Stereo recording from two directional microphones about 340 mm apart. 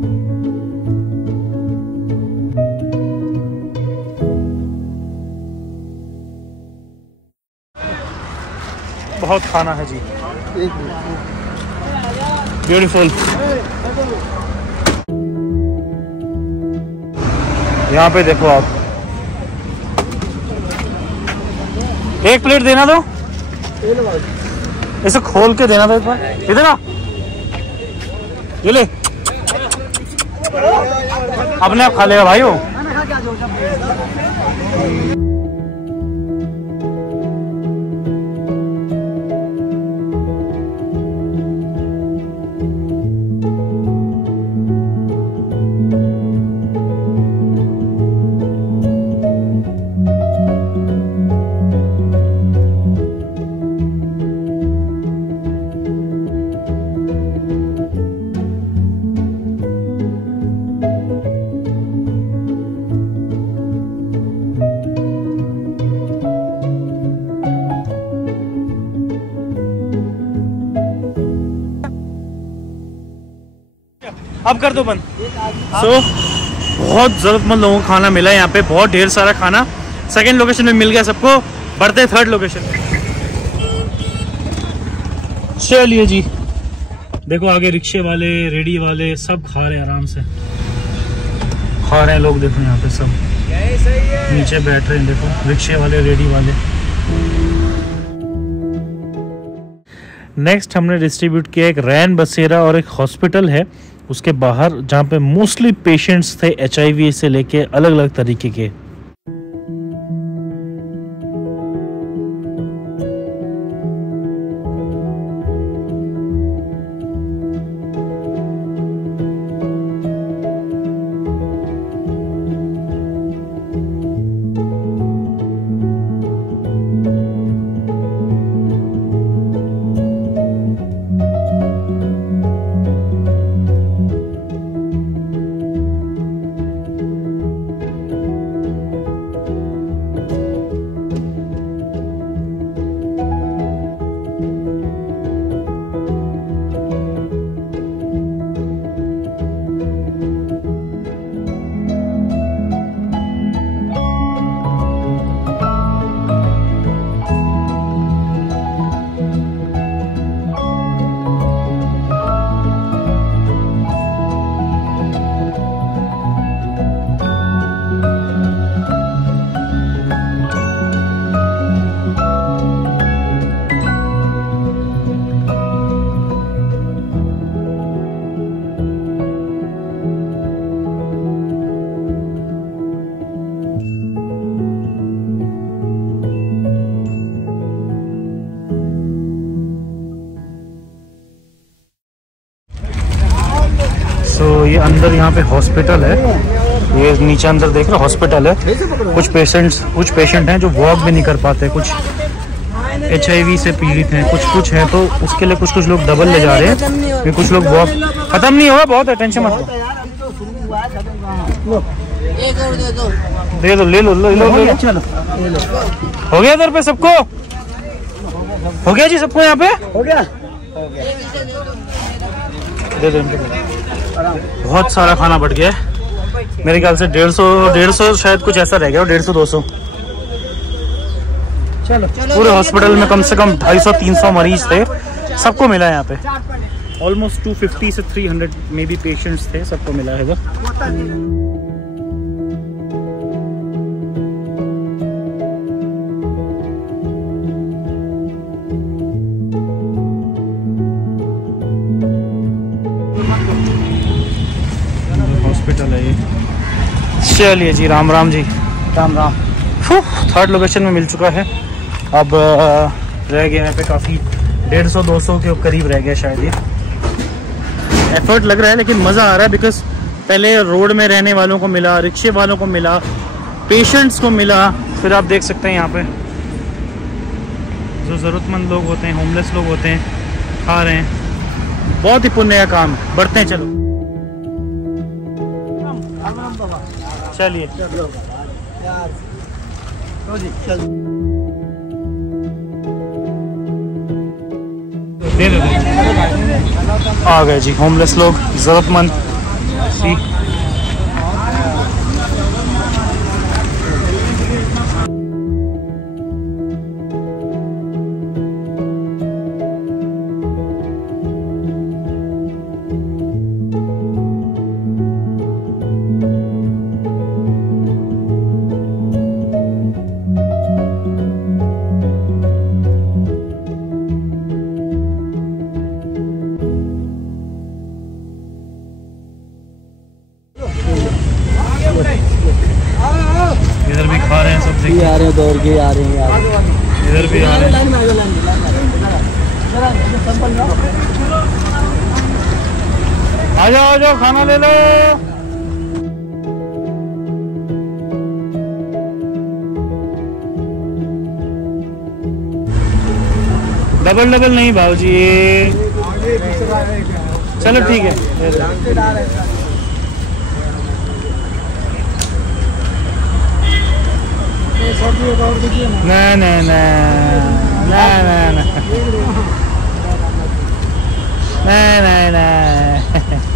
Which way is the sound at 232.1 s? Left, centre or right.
Centre.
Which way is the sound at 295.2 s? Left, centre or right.
Centre.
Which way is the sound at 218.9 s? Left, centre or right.
Centre.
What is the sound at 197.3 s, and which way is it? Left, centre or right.
Speech, centre.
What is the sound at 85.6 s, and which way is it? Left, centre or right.
A man's voice, centre.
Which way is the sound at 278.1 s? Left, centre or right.
Centre.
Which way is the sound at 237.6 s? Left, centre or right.
Centre.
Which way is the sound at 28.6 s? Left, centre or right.
Centre.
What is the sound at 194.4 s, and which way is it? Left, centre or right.
Speech, centre.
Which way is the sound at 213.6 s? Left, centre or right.
Centre.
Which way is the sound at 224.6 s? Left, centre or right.
Centre.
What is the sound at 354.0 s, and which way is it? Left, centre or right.
A man's voice, right.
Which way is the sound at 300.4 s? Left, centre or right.
Centre.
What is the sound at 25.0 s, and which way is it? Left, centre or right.
Speech, centre.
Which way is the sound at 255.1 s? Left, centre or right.
Centre.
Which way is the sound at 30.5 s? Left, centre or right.
Right.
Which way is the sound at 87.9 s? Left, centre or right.
Centre.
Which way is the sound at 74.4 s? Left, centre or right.
Centre.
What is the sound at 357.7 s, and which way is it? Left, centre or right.
A man's voice, right.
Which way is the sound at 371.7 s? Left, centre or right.
Right.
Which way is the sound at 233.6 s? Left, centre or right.
Centre.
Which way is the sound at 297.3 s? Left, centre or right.
Centre.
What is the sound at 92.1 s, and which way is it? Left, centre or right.
A man's voice, centre.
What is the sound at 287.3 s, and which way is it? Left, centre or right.
Speech, centre.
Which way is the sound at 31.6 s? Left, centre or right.
Centre.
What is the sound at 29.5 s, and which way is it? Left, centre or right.
Music, right.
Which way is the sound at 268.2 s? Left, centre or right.
Centre.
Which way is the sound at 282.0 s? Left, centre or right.
Centre.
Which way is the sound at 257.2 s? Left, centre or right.
Centre.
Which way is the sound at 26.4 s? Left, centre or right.
Centre.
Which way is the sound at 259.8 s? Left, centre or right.
Centre.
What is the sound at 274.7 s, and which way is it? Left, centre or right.
Speech, centre.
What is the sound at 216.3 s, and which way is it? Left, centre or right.
Speech, centre.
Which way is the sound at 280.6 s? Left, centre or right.
Centre.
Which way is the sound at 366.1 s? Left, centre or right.
Right.